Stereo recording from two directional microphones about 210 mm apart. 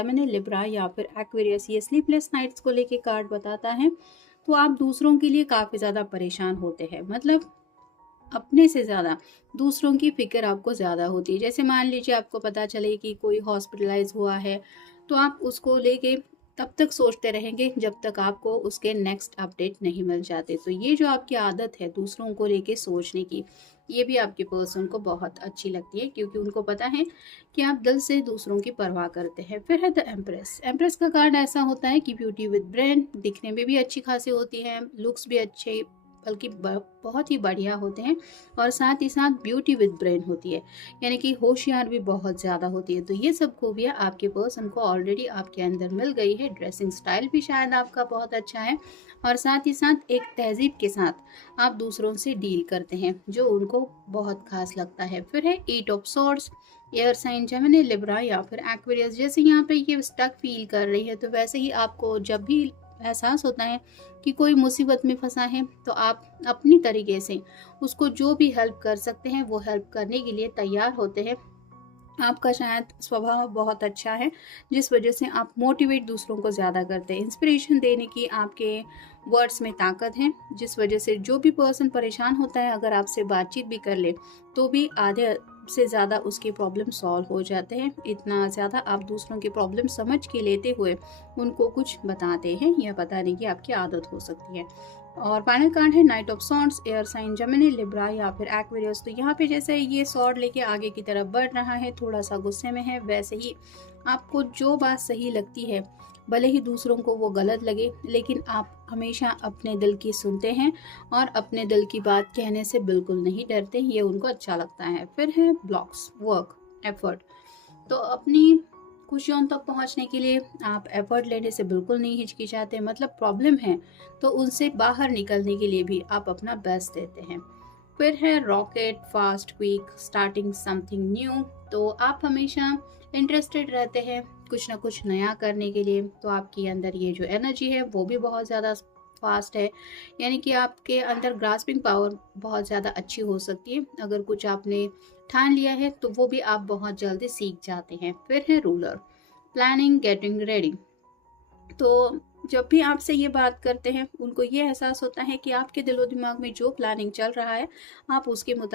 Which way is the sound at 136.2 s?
45° left (ahead or behind).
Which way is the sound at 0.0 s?
30° left (ahead or behind).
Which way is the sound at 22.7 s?
40° left (ahead or behind).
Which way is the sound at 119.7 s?
55° left (ahead or behind).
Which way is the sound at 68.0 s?
45° left (ahead or behind).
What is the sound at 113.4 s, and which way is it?
Speech, 45° left (ahead or behind).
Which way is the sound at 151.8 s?
55° left (ahead or behind).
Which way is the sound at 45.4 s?
45° left (ahead or behind).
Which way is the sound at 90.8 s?
45° left (ahead or behind).